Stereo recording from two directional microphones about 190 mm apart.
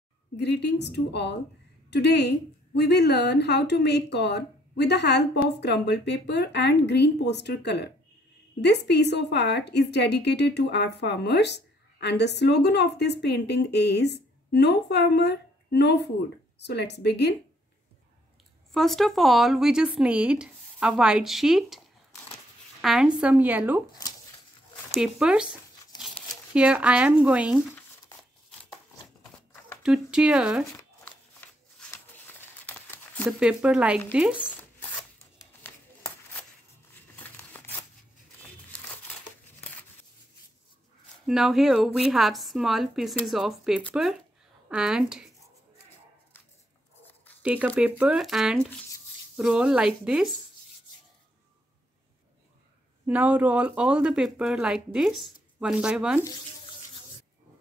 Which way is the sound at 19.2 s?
Centre (ahead or behind).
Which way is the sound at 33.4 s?
5° right (ahead or behind).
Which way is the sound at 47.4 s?
10° right (ahead or behind).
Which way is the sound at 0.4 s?
65° left (ahead or behind).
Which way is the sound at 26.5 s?
5° right (ahead or behind).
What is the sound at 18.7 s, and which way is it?
Speech, centre (ahead or behind).